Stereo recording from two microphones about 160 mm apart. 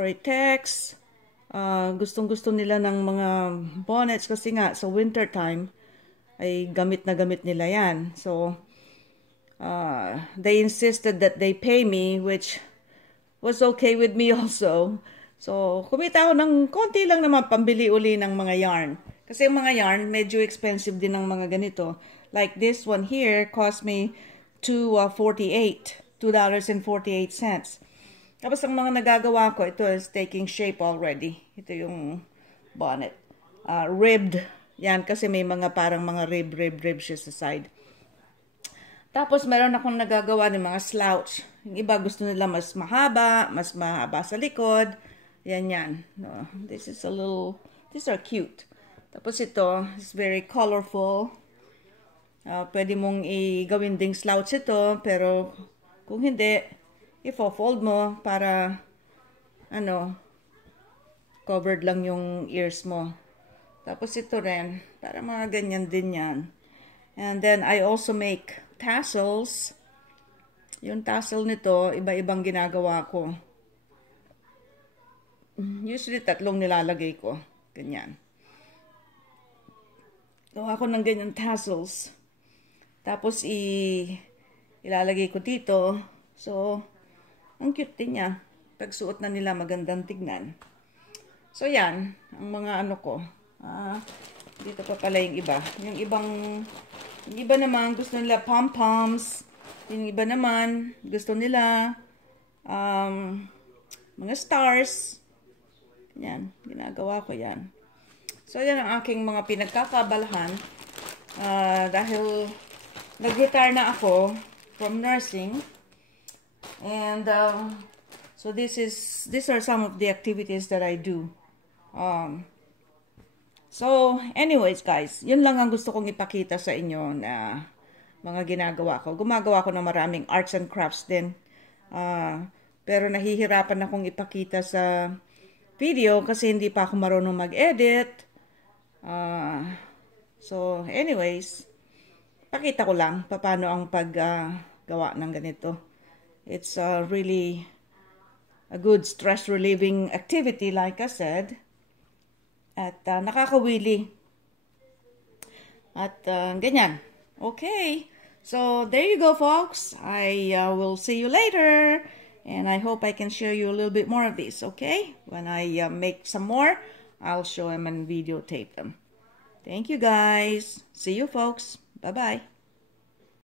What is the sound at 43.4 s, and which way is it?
Speech, 45° left (ahead or behind).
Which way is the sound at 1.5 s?
40° left (ahead or behind).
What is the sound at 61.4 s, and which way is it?
Speech, 50° left (ahead or behind).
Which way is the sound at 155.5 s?
45° left (ahead or behind).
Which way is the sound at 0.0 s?
45° left (ahead or behind).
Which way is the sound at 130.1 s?
45° left (ahead or behind).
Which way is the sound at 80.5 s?
50° left (ahead or behind).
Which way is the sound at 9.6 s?
45° left (ahead or behind).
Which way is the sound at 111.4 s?
55° left (ahead or behind).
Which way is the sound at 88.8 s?
60° left (ahead or behind).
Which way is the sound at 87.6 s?
50° left (ahead or behind).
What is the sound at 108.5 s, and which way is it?
Speech, 60° left (ahead or behind).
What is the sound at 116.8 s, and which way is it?
Speech, 60° left (ahead or behind).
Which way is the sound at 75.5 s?
50° left (ahead or behind).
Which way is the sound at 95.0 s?
60° left (ahead or behind).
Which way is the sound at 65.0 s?
60° left (ahead or behind).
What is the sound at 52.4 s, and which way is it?
Speech, 45° left (ahead or behind).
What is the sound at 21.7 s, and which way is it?
Speech, 40° left (ahead or behind).